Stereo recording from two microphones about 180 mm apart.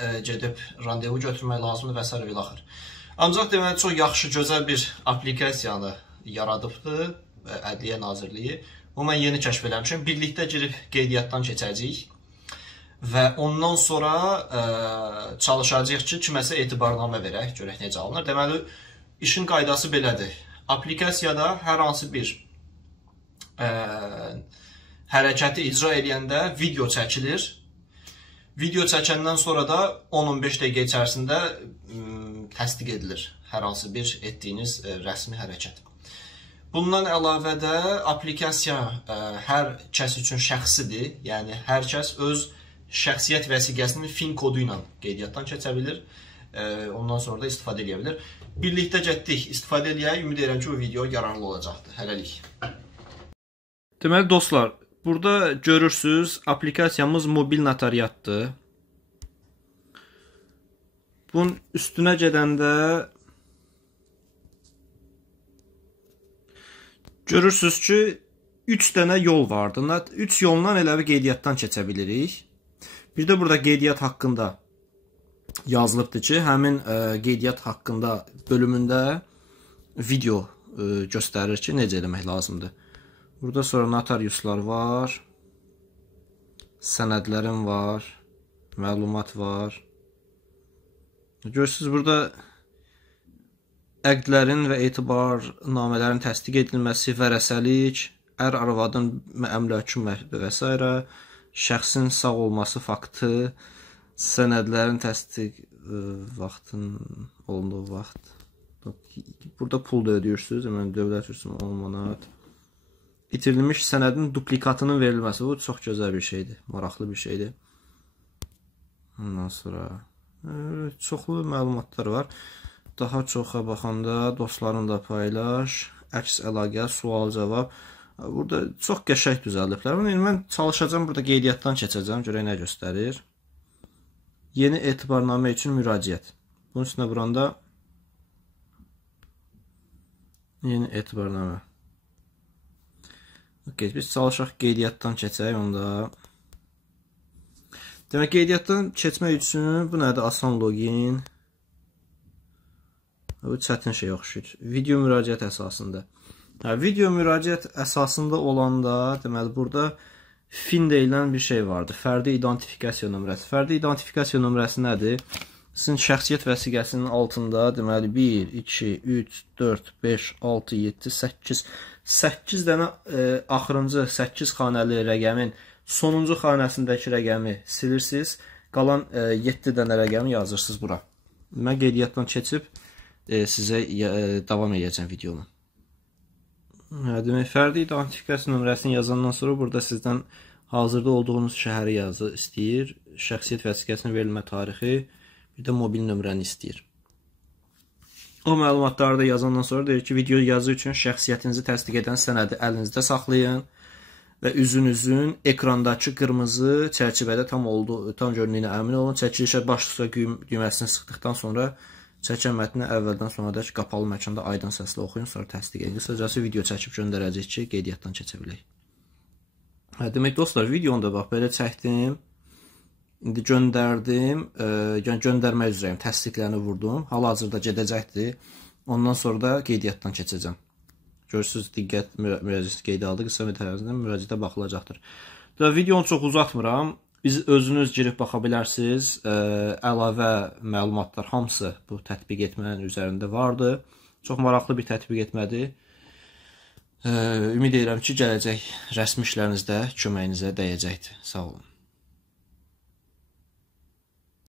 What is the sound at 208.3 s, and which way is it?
Speech, 10° left (ahead or behind).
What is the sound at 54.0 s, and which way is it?
Speech, 10° right (ahead or behind).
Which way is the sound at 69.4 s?
10° left (ahead or behind).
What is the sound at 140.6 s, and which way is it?
Speech, 10° left (ahead or behind).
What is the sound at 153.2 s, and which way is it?
Speech, 15° left (ahead or behind).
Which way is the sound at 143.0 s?
10° left (ahead or behind).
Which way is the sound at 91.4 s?
10° left (ahead or behind).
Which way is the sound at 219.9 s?
15° left (ahead or behind).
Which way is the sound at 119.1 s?
10° left (ahead or behind).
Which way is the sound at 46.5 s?
Centre (ahead or behind).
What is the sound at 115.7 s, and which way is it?
Speech, 10° left (ahead or behind).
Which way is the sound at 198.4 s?
15° left (ahead or behind).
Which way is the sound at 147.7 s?
10° left (ahead or behind).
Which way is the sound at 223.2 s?
15° left (ahead or behind).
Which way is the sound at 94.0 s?
5° left (ahead or behind).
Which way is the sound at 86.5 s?
10° left (ahead or behind).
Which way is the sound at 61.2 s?
Centre (ahead or behind).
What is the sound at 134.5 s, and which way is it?
Speech, 15° left (ahead or behind).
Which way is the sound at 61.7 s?
20° left (ahead or behind).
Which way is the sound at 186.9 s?
Centre (ahead or behind).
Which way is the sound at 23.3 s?
Centre (ahead or behind).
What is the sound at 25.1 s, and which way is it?
A man's voice, centre (ahead or behind).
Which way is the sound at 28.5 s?
Centre (ahead or behind).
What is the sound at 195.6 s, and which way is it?
Speech, centre (ahead or behind).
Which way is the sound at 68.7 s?
10° left (ahead or behind).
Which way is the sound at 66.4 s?
5° left (ahead or behind).